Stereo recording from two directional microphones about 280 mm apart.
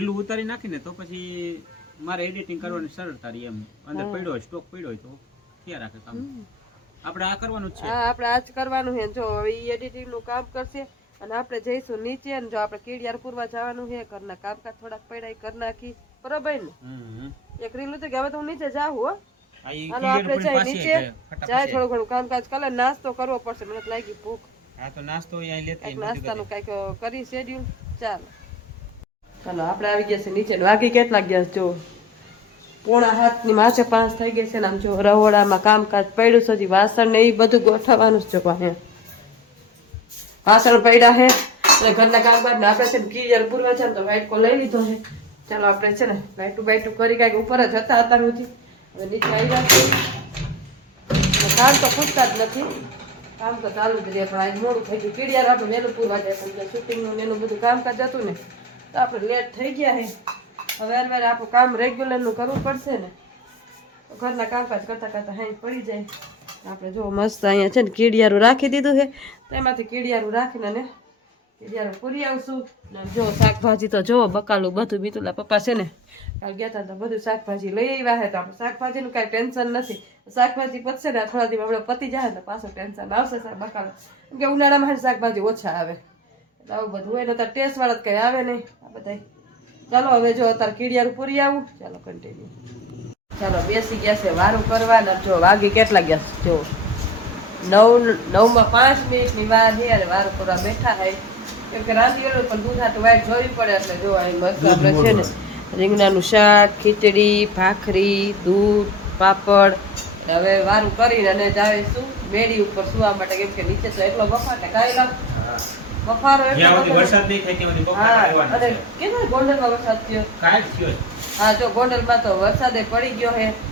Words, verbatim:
પેલું ઉતારી નાખીને તો પછી મારે એડિટિંગ કરવાની સરળતા રહી. એમ અંદર પડ્યો હોય સ્ટોક પડ્યો હોય તો ક્યાં રાખે કામ. આપણે આ કરવાનું છે. હા આપણે આ જ કરવાનું છે. જો હવે એડિટિંગ નું કામ કરશે અને આપણે જઈશું નીચે અને જો આપણે કીડિયાર પૂરવા જવાનું છે. ઘરના કામકાજ થોડાક પડ્યા કરી નાખી બરોબર ને. એક રીલું તો કે હવે તો હું નીચે જાઉં હો. હાલો આપણે જાય નીચે જાય થોડું ઘણું કામકાજ કરે. નાસ્તો કરવો પડશે મને લાગી ભૂખ. હા તો નાસ્તો અહીં લેતી નાસ્તાનું કઈક કરી શેડ્યુલ. ચાલો ચાલો આપણે આવી ગયા છે નીચે. વાગી કેટલા ગયા જો પોણા હાથ ની માથે પાંચ થઈ ગયા છે ને. આમ જો રહોડામાં કામકાજ પડ્યું છે. વાસણ ને એ બધું ગોઠવવાનું છે. જો વાસણ પડ્યા છે અને ઘરના કામકાજ ને આપણે છે ને કીડિયાર પૂરવા છે ને તો વાઇટકો લઈ લીધો છે. ચાલો આપણે છે ને લાઈટું બાઈટું કરી કઈક ઉપર જ હતા હતા નથી. હવે નીચે આવ્યા છે. કામ તો ખૂટતા જ નથી. કામ તો ચાલુ જ રહે પણ આજ મોડું થઈ ગયું. કીડિયાર આપણે મેલું પૂરવા જાય પણ શૂટિંગનું એનું બધું કામકાજ હતું ને તો આપણે લેટ થઈ ગયા છે. હવે વાર આપણું કામ રેગ્યુલરનું કરવું પડશે ને. ઘરના કામકાજ કરતા કરતા હાઈ પડી જાય. આપણે જો મસ્ત અહીંયા છે ને કીડિયારું રાખી દીધું છે. તો એમાંથી કીડિયારું રાખીને ને કીડિયારું પૂરી આવશું. જો શાકભાજી તો જો બકાલું બધું બીતુલા પપ્પા છે ને કાલ ગયા હતા તો બધું શાકભાજી લઈ આવ્યા છે. તો આપણે શાકભાજીનું કાંઈ ટેન્શન નથી. શાકભાજી પતશે ને થોડા દિવસ આપણે પતી જાય તો પાછું ટેન્શન આવશે બકાલું. કેમ કે ઉનાળામાં શાકભાજી ઓછા આવે એટલે આવું બધું હોય ને તો ટેસ્ટ વાળા જ કંઈ આવે નહીં આ બધા. ચાલો હવે જો અત્યારે કીડિયારું પૂરી આવું. ચાલો કન્ટિન્યુ. ચાલો બેસી ગયા છે વારું કરવાના. જો વાગી કેટલા ગયા જો નવ નવમાં પાંચ મિનિટની વાર છે અને વારું કરવા બેઠા હોય. કેમ કે રાંધીઓનું પણ દૂધ હાટું વાઈટ જોવી પડે એટલે જો મસ્ત આપણે છે ને રીંગણાનું શાક, ખીચડી, ભાખરી, દૂધ, પાપડ. હવે વારું કરીને અને જાવીશું મેડી ઉપર સુવા માટે. કેમ કે નીચે તો એટલો બફાટ કાંઈ લાવ બફારો વરસાદ નહીં થાય. અને કેમ ગોંડલમાં વરસાદ થયો? હા જો ગોંડલમાં તો વરસાદે પડી ગયો છે.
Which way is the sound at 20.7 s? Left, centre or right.
Right.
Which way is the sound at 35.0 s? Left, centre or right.
Centre.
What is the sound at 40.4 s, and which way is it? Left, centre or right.
Speech, centre.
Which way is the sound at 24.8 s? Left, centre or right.
Right.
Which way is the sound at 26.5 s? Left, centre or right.
Centre.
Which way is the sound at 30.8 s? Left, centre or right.
Centre.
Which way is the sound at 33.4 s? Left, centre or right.
Centre.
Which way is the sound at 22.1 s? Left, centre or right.
Centre.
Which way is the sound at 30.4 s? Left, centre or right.
Centre.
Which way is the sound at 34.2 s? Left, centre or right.
Centre.